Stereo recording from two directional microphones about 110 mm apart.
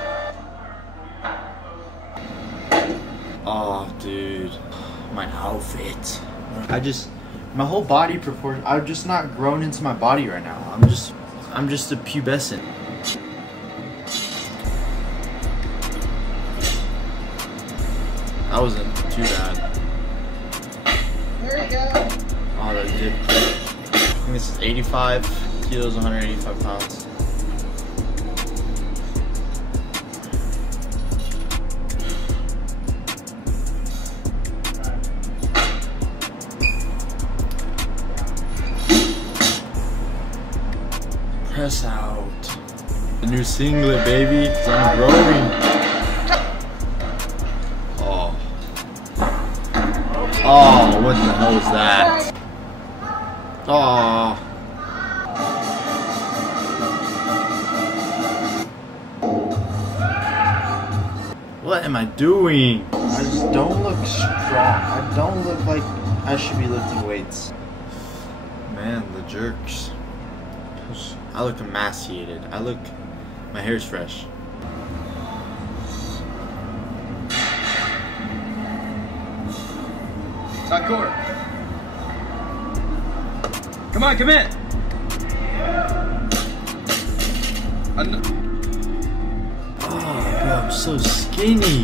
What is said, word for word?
Oh, dude. My outfit. I just, my whole body proportion, I'm just not grown into my body right now. I'm just, I'm just a pubescent. That wasn't too bad. There we go. Oh, that did. I think this is eighty-five kilos, one hundred eighty-five pounds. Press out. The new singlet, baby, because I'm growing. Oh. Oh, what the hell was that? Oh. What am I doing? I just don't look strong. I don't look like I should be lifting weights. Man, the jerks. I look emaciated. I look, my hair's fresh. Top court. Come on, come in. Oh, bro, I'm so skinny.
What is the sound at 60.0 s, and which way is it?
Music, 50° right (ahead or behind).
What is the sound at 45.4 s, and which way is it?
Music, 50° right (ahead or behind).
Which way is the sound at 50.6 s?
30° right (ahead or behind).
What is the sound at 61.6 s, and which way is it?
A man's voice, centre (ahead or behind).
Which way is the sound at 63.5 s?
10° left (ahead or behind).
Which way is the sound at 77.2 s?
55° right (ahead or behind).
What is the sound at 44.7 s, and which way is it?
Speech, 55° right (ahead or behind).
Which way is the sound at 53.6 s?
5° right (ahead or behind).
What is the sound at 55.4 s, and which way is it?
Music, 65° right (ahead or behind).